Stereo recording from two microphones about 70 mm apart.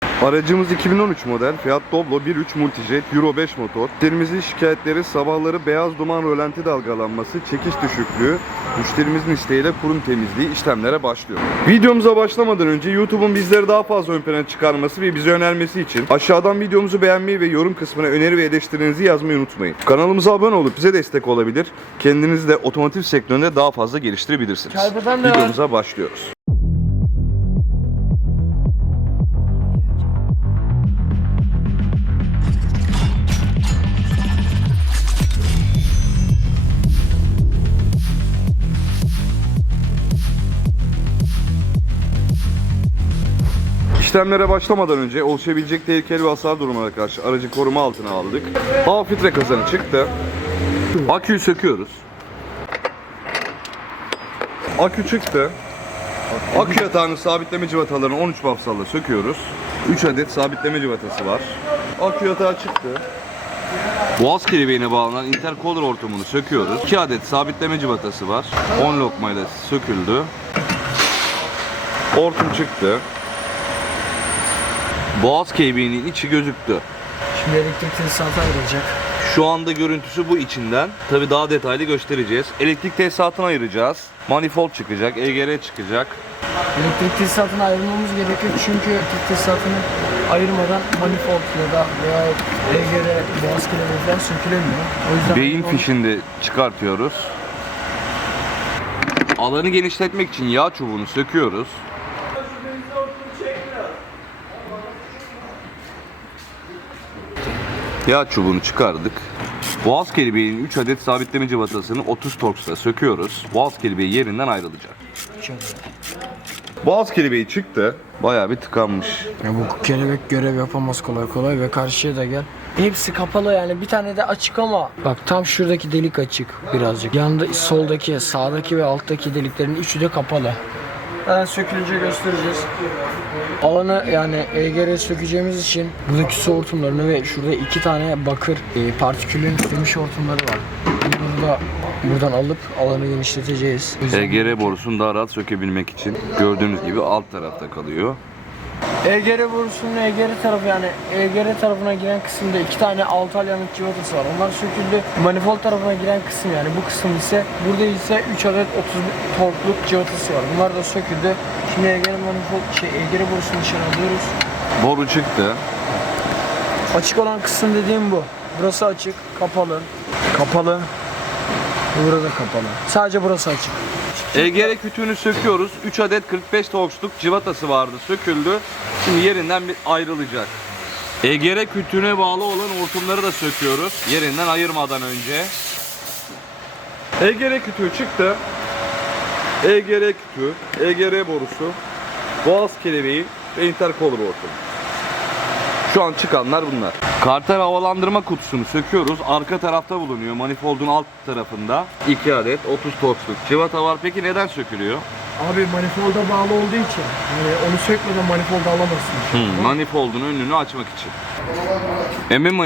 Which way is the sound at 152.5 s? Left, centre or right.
Right.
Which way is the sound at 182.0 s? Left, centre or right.
Left.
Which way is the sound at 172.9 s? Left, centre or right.
Right.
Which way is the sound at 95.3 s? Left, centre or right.
Right.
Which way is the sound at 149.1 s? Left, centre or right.
Right.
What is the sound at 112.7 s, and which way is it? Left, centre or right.
Speech, right.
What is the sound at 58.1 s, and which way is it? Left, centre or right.
Speech, right.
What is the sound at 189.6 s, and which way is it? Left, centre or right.
Speech, centre.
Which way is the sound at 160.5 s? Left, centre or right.
Right.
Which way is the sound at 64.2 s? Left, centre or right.
Right.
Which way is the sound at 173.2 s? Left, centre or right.
Right.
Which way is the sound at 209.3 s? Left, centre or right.
Centre.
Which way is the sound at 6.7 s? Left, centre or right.
Right.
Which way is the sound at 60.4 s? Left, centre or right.
Right.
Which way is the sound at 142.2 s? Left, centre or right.
Right.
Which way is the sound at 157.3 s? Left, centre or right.
Right.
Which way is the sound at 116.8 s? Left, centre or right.
Centre.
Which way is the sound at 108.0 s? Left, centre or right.
Right.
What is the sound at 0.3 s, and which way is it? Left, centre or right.
Speech, centre.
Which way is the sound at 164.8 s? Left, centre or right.
Right.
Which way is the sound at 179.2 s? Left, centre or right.
Centre.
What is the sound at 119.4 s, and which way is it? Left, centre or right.
Speech, right.